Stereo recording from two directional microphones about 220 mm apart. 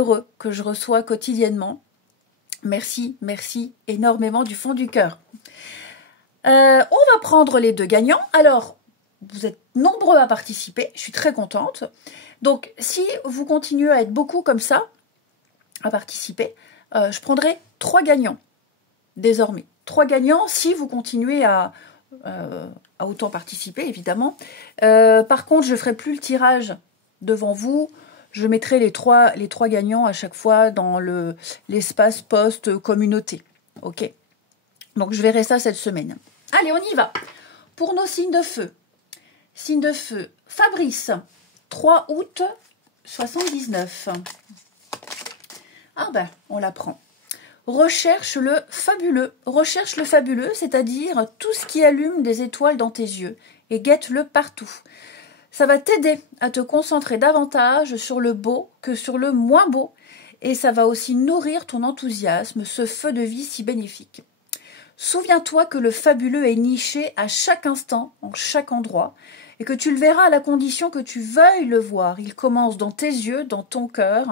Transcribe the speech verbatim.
heureux que je reçois quotidiennement. Merci, merci énormément du fond du cœur. Euh, on va prendre les deux gagnants. Alors, vous êtes nombreux à participer, je suis très contente. Donc, si vous continuez à être beaucoup comme ça, à participer, euh, je prendrai trois gagnants, désormais. Trois gagnants si vous continuez à, euh, à autant participer, évidemment. Euh, par contre, je ne ferai plus le tirage devant vous. Je mettrai les trois, les trois gagnants à chaque fois dans le, l'espace post communauté. Ok. Donc, je verrai ça cette semaine. Allez, on y va. Pour nos signes de feu. Signe de feu. Fabrice, trois août soixante-dix-neuf. Ah ben, on l'apprend. Recherche le fabuleux. Recherche le fabuleux, c'est-à-dire tout ce qui allume des étoiles dans tes yeux et guette-le partout. Ça va t'aider à te concentrer davantage sur le beau que sur le moins beau et ça va aussi nourrir ton enthousiasme, ce feu de vie si bénéfique. Souviens-toi que le fabuleux est niché à chaque instant, en chaque endroit et que tu le verras à la condition que tu veuilles le voir. Il commence dans tes yeux, dans ton cœur.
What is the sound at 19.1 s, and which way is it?
A woman's voice, 55° left (ahead or behind).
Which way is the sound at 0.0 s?
55° left (ahead or behind).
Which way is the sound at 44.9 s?
15° left (ahead or behind).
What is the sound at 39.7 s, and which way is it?
Speech, 55° left (ahead or behind).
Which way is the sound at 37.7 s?
50° left (ahead or behind).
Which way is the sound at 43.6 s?
50° left (ahead or behind).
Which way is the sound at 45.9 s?
55° left (ahead or behind).